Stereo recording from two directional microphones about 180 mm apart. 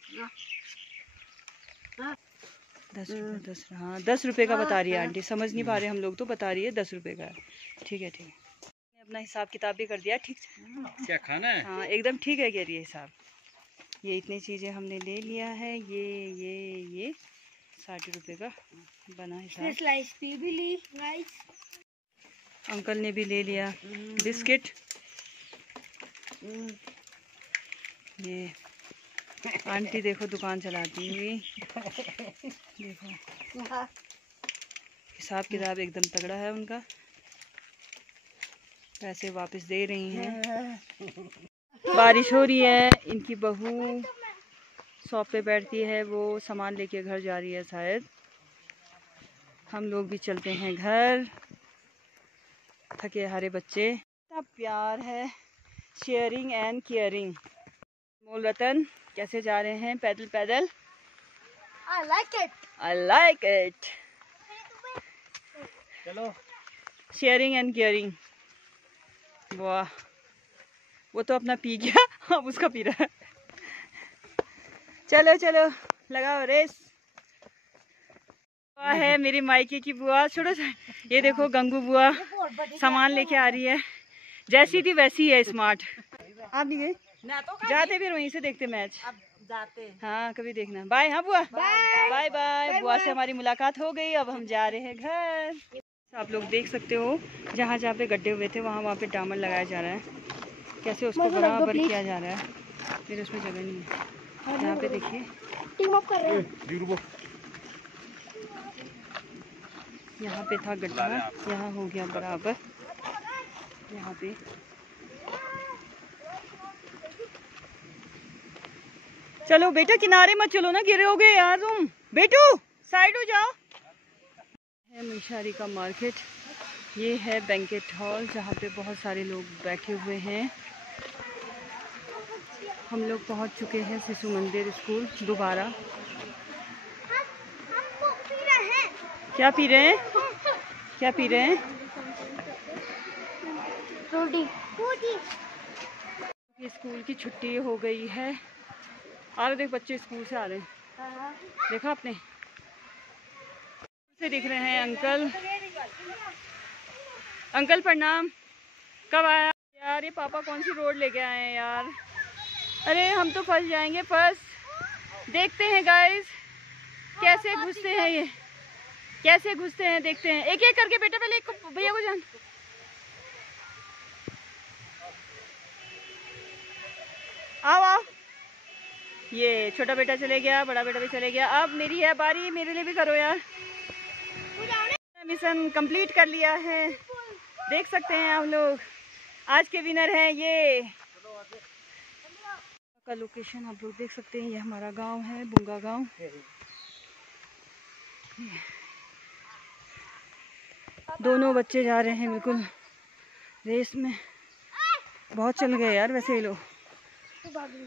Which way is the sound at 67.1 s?
5° right (ahead or behind).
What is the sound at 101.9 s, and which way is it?
Speech, 5° right (ahead or behind).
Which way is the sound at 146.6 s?
5° right (ahead or behind).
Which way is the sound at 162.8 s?
10° right (ahead or behind).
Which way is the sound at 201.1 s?
10° right (ahead or behind).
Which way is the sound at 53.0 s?
10° right (ahead or behind).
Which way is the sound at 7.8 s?
5° right (ahead or behind).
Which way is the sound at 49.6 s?
10° right (ahead or behind).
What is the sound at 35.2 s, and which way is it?
Speech, centre (ahead or behind).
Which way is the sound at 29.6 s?
Centre (ahead or behind).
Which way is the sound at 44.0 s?
45° left (ahead or behind).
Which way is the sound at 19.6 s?
80° right.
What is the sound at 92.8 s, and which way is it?
Speech, centre (ahead or behind).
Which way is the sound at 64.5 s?
10° right (ahead or behind).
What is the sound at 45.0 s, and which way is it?
Speech, 5° right (ahead or behind).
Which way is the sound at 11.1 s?
75° right (ahead or behind).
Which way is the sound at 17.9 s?
20° right (ahead or behind).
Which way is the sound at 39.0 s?
Centre (ahead or behind).